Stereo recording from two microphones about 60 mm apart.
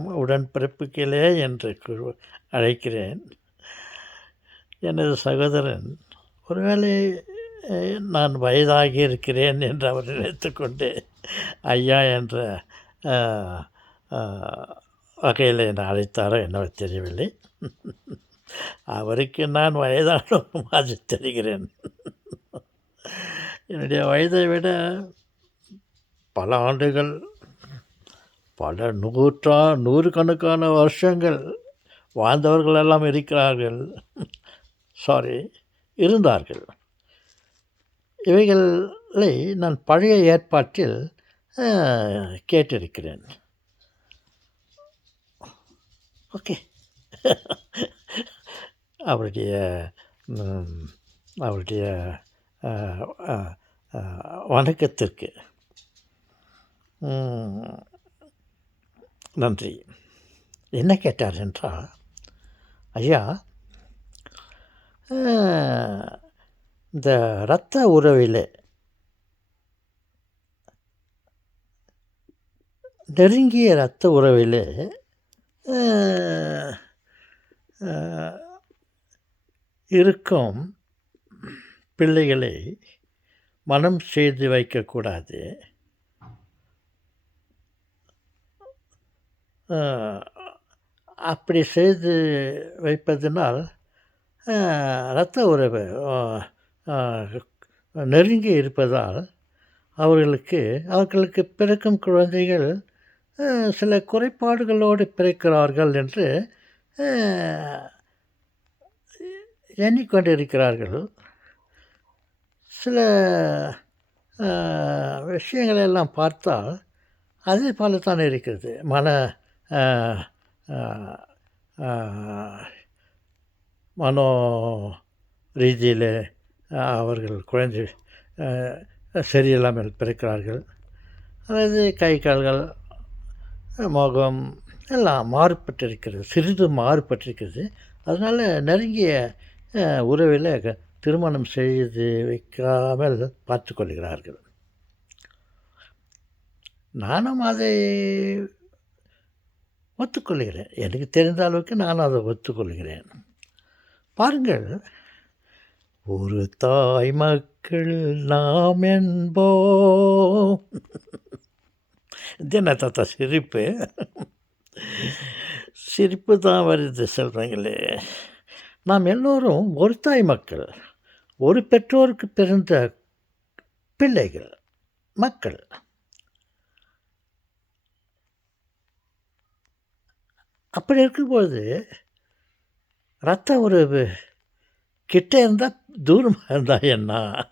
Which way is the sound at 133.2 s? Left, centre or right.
Right.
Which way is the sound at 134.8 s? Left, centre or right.
Right.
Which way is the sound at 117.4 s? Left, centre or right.
Right.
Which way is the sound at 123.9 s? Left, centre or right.
Right.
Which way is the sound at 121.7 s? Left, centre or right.
Right.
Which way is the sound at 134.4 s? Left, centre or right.
Right.